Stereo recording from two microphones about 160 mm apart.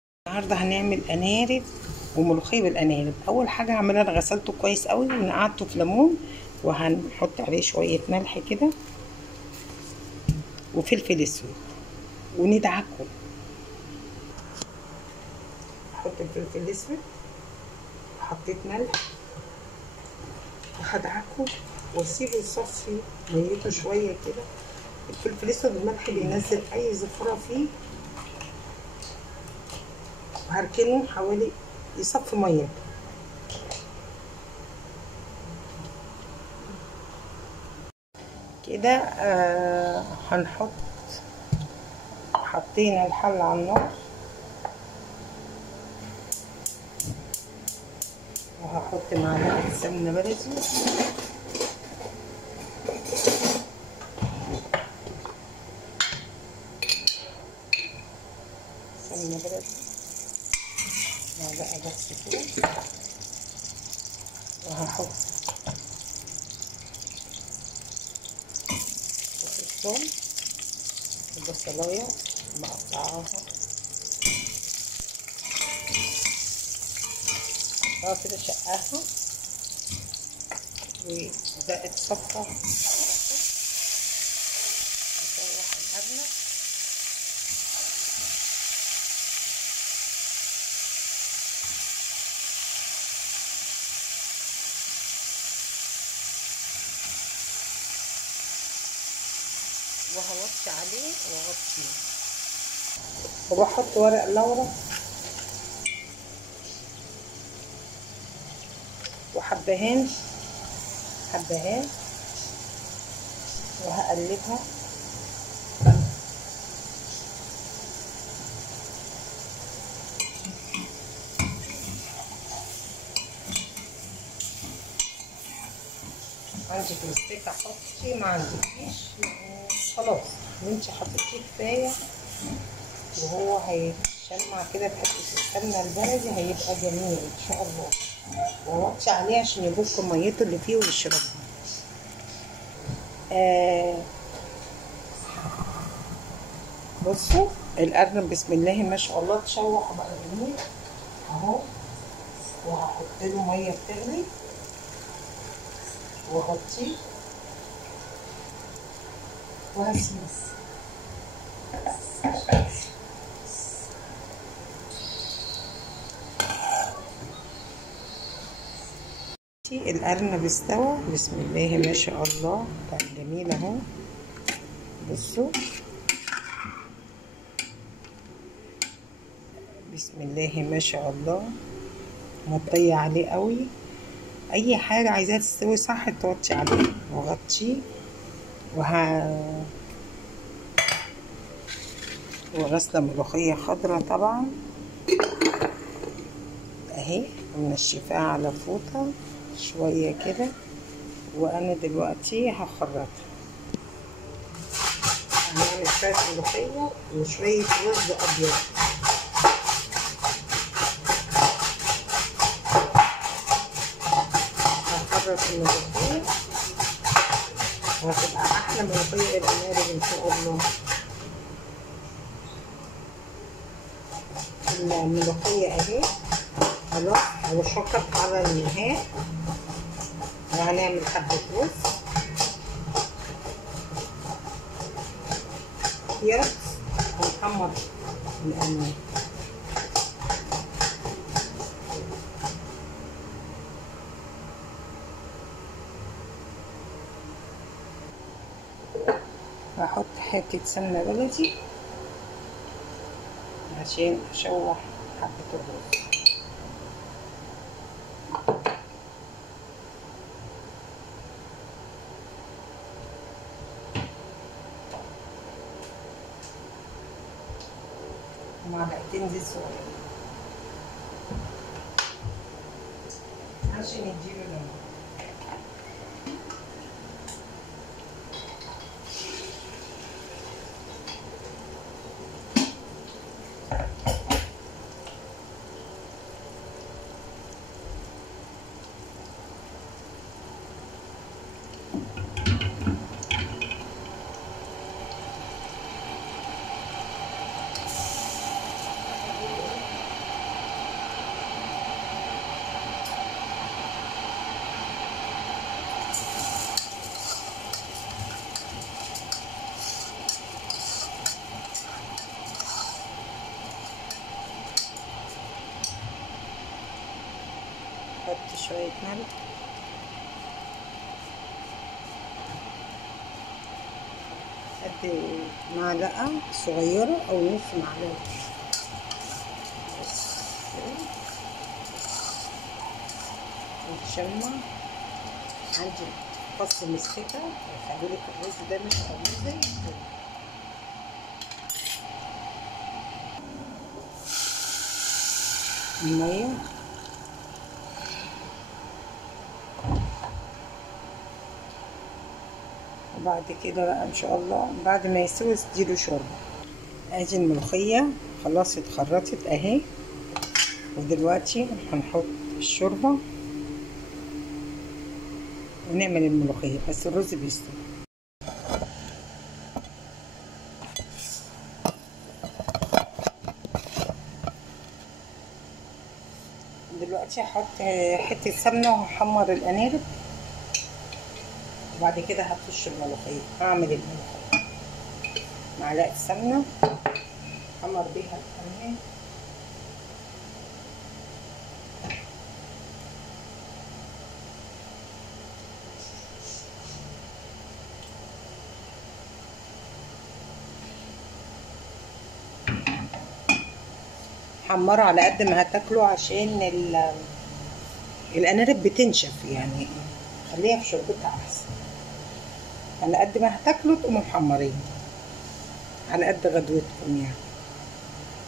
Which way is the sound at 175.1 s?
25° right (ahead or behind).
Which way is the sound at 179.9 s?
25° right (ahead or behind).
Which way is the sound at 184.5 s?
25° right (ahead or behind).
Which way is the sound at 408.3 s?
Centre (ahead or behind).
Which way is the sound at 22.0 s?
5° right (ahead or behind).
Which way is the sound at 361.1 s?
5° right (ahead or behind).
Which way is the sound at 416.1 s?
Centre (ahead or behind).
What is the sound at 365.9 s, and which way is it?
Speech, 10° right (ahead or behind).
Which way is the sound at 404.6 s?
20° left (ahead or behind).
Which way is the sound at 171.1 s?
30° right (ahead or behind).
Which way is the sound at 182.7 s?
25° right (ahead or behind).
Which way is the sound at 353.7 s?
20° left (ahead or behind).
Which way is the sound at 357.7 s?
15° right (ahead or behind).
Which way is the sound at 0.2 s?
Centre (ahead or behind).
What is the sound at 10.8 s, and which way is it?
Speech, 5° left (ahead or behind).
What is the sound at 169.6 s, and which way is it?
A woman's voice, 15° right (ahead or behind).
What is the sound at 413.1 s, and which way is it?
Speech, 10° right (ahead or behind).